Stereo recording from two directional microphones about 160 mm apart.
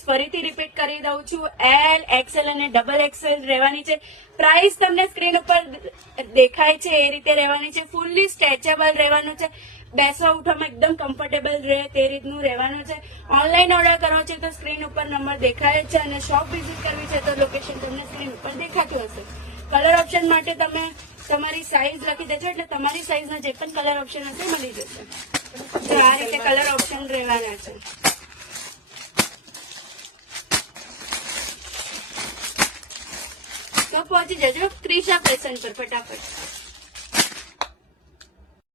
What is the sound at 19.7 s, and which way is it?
A woman's voice, 45° right (ahead or behind).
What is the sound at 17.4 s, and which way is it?
A woman's voice, 50° right (ahead or behind).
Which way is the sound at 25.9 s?
50° right (ahead or behind).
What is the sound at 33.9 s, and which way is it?
A woman's voice, 55° right (ahead or behind).